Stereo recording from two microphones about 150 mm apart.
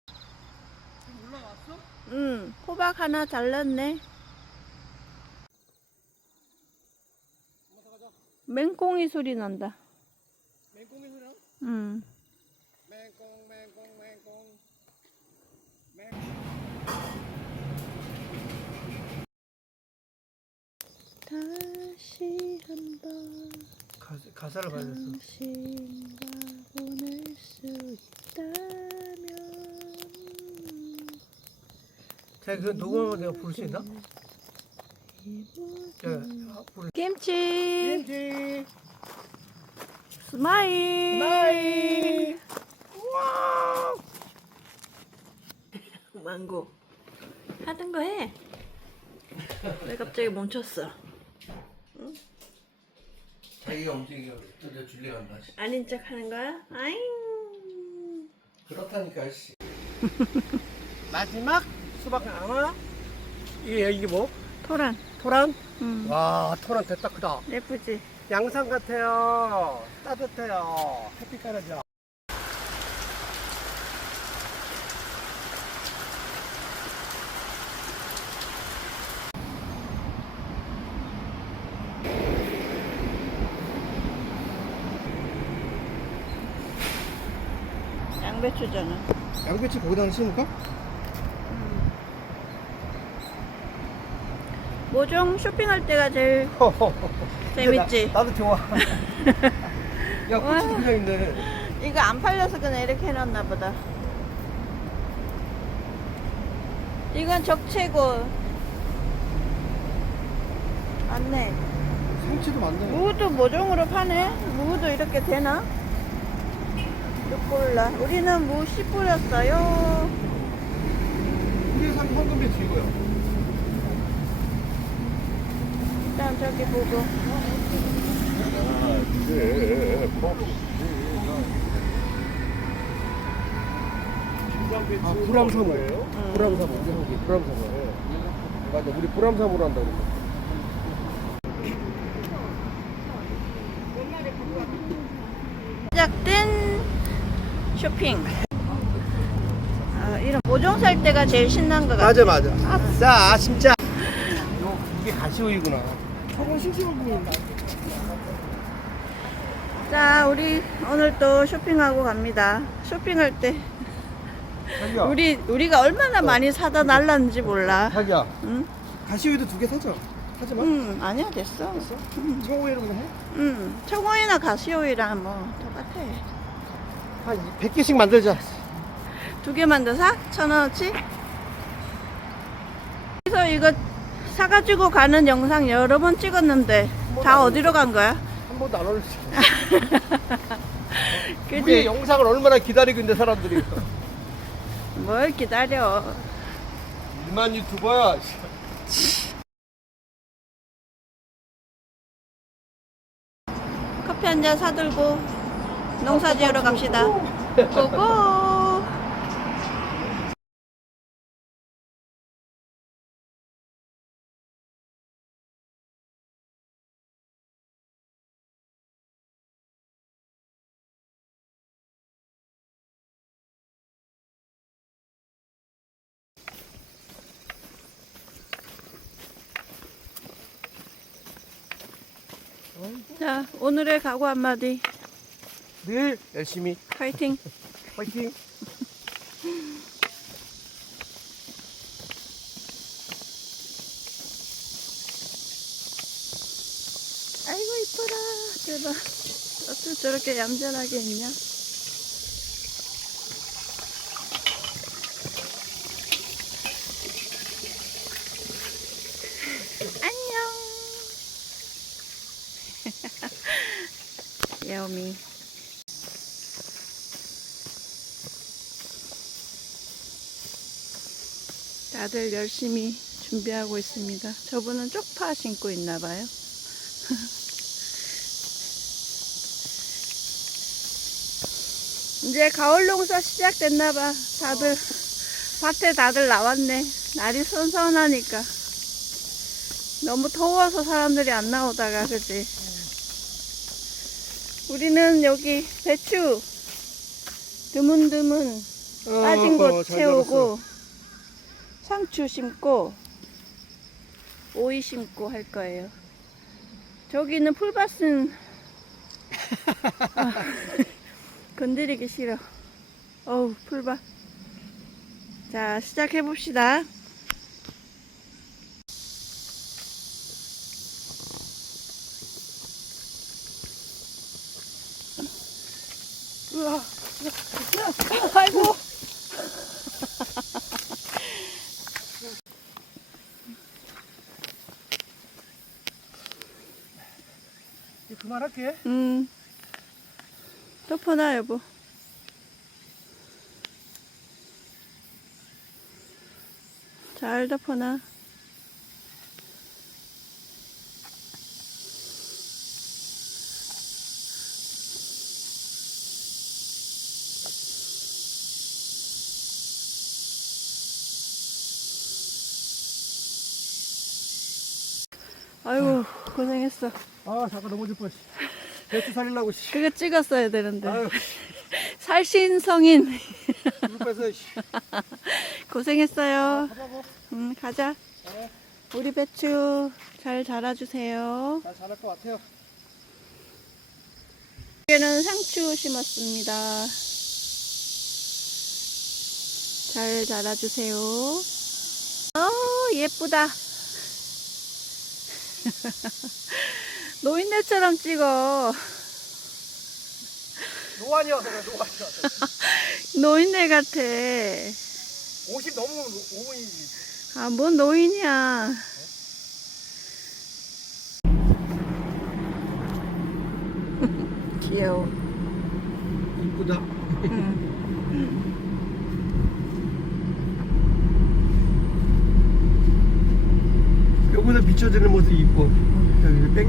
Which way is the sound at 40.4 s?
10° left (ahead or behind).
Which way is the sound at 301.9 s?
15° left (ahead or behind).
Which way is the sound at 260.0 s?
Centre (ahead or behind).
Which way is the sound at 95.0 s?
10° left (ahead or behind).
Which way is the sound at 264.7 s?
5° left (ahead or behind).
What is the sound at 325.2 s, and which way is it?
Snake, 35° right (ahead or behind).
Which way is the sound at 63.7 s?
Centre (ahead or behind).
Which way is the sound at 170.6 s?
15° left (ahead or behind).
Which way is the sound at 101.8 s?
5° left (ahead or behind).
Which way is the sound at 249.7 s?
5° left (ahead or behind).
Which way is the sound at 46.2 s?
15° left (ahead or behind).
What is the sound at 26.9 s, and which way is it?
Child singing, 5° left (ahead or behind).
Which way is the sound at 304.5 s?
10° left (ahead or behind).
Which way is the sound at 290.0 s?
10° left (ahead or behind).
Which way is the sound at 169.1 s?
90° left.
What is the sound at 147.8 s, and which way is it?
Speech, 5° left (ahead or behind).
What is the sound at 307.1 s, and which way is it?
Speech, 10° left (ahead or behind).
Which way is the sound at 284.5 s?
20° left (ahead or behind).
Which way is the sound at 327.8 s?
25° left (ahead or behind).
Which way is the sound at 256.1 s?
40° right (ahead or behind).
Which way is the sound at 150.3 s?
Centre (ahead or behind).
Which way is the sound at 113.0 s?
10° left (ahead or behind).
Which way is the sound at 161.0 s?
10° left (ahead or behind).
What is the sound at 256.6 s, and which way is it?
Stir, 55° right (ahead or behind).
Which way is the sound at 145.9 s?
5° left (ahead or behind).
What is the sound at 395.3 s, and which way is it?
Snake, 5° left (ahead or behind).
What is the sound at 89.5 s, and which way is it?
Speech, 90° left.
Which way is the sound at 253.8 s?
10° right (ahead or behind).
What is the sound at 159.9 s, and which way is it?
Female singing, 20° left (ahead or behind).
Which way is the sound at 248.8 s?
15° left (ahead or behind).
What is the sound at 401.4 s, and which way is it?
Speech, 5° right (ahead or behind).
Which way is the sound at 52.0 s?
15° left (ahead or behind).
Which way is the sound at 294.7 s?
15° left (ahead or behind).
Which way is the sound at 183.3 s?
5° left (ahead or behind).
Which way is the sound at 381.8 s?
70° left (ahead or behind).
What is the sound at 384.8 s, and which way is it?
Speech, 5° left (ahead or behind).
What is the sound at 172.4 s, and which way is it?
Speech, 90° left.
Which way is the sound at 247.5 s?
15° left (ahead or behind).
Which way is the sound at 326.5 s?
Centre (ahead or behind).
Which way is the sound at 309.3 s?
90° left.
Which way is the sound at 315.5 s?
10° left (ahead or behind).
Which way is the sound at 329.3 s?
15° left (ahead or behind).